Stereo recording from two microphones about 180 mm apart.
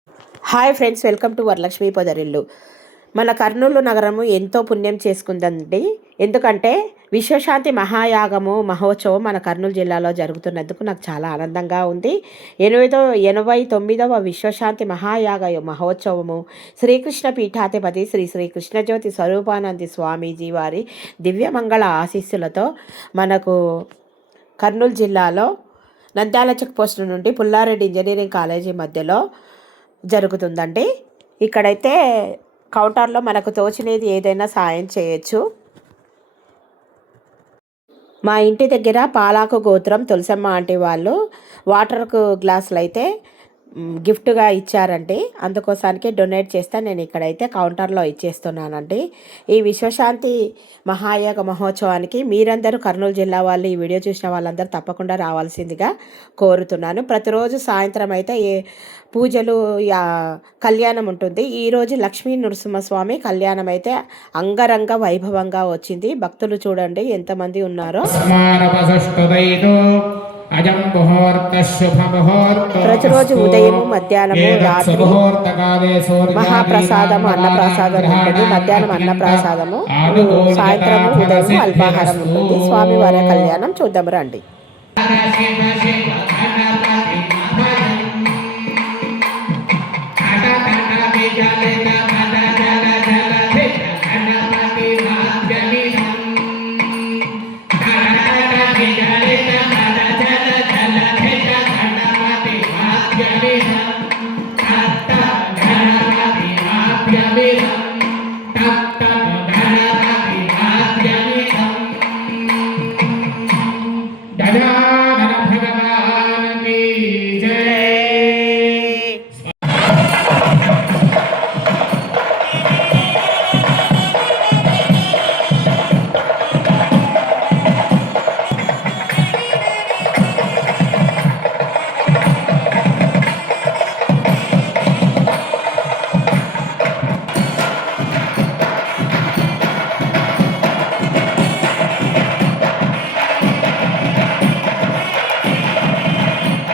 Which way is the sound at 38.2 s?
15° right (ahead or behind).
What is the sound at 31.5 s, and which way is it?
Speech, 10° left (ahead or behind).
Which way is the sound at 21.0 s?
10° right (ahead or behind).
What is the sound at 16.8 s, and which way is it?
Speech, 5° right (ahead or behind).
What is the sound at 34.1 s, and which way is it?
A woman's voice, 45° right (ahead or behind).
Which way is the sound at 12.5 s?
5° right (ahead or behind).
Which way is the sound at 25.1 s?
25° right (ahead or behind).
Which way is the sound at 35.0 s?
10° right (ahead or behind).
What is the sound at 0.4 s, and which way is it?
Speech, 20° right (ahead or behind).